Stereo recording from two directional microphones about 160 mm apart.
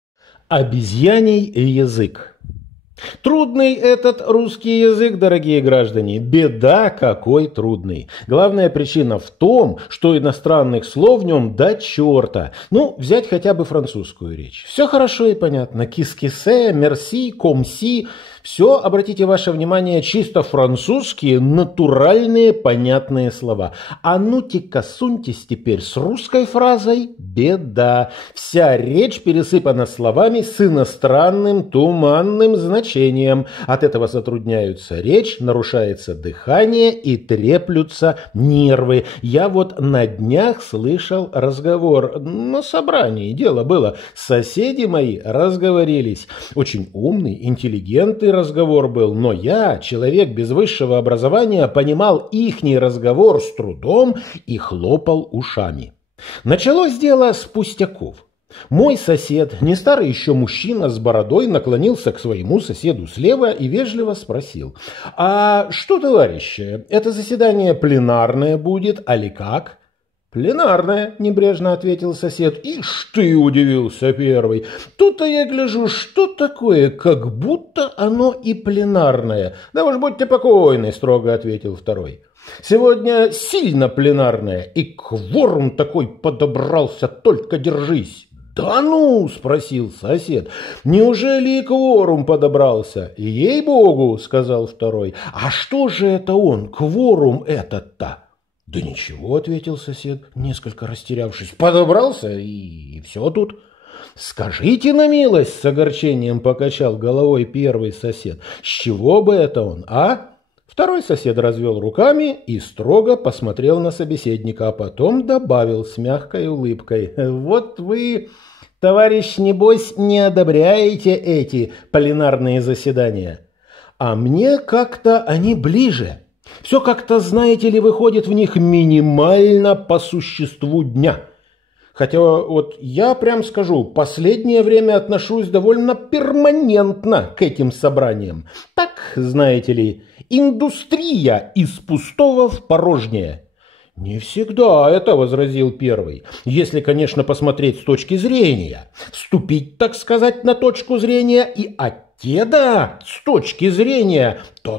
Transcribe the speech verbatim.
Обезьяний язык. Трудный этот русский язык, дорогие граждане, беда какой трудный. Главная причина в том, что иностранных слов в нем до черта. Ну, взять хотя бы французскую речь. Все хорошо и понятно. Кис-кисе, мерси, комси. Все, обратите ваше внимание, чисто французские, натуральные, понятные слова. А ну-ка суньтесь теперь с русской фразой «беда». Вся речь пересыпана словами с иностранным туманным значением. От этого затрудняется речь, нарушается дыхание и треплются нервы. Я вот на днях слышал разговор, на собрании дело было. Соседи мои разговорились. Очень умный, интеллигентный разговор был, но я, человек без высшего образования, понимал ихний разговор с трудом и хлопал ушами. Началось дело с пустяков. Мой сосед, не старый еще мужчина с бородой, наклонился к своему соседу слева и вежливо спросил: «А что, товарищи, это заседание пленарное будет, али как?» «Пленарное», — небрежно ответил сосед. «Ишь ты!» — удивился первый. «Тут-то я гляжу, что такое, как будто оно и пленарное». «Да уж будьте покойны», — строго ответил второй. «Сегодня сильно пленарное, и кворум такой подобрался, только держись». «Да ну!» — спросил сосед. «Неужели и кворум подобрался?» «Ей-богу!» — сказал второй. «А что же это он, кворум этот-то?» «Да ничего», — ответил сосед, несколько растерявшись. «Подобрался, и все тут». «Скажите на милость», — с огорчением покачал головой первый сосед. «С чего бы это он, а?» Второй сосед развел руками и строго посмотрел на собеседника, а потом добавил с мягкой улыбкой: «Вот вы, товарищ, небось, не одобряете эти пленарные заседания, а мне как-то они ближе. Все как-то, знаете ли, выходит в них минимально по существу дня. Хотя вот я прям скажу, последнее время отношусь довольно перманентно к этим собраниям. Так, знаете ли, индустрия из пустого в порожнее». «Не всегда это», — возразил первый, «если, конечно, посмотреть с точки зрения, вступить, так сказать, на точку зрения и оттеда с точки зрения, то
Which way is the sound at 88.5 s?
30° left (ahead or behind).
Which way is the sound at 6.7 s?
45° left (ahead or behind).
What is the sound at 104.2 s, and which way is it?
Speech, 30° left (ahead or behind).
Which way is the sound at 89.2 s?
35° left (ahead or behind).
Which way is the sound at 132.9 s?
30° left (ahead or behind).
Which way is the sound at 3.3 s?
45° left (ahead or behind).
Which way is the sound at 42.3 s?
30° left (ahead or behind).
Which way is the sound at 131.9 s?
35° left (ahead or behind).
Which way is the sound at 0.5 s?
35° left (ahead or behind).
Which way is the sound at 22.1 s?
40° left (ahead or behind).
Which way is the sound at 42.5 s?
45° left (ahead or behind).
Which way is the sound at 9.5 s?
35° left (ahead or behind).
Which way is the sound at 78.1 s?
25° left (ahead or behind).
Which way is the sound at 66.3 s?
35° left (ahead or behind).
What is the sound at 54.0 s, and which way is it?
Speech, 25° left (ahead or behind).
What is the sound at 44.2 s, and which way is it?
Speech, 35° left (ahead or behind).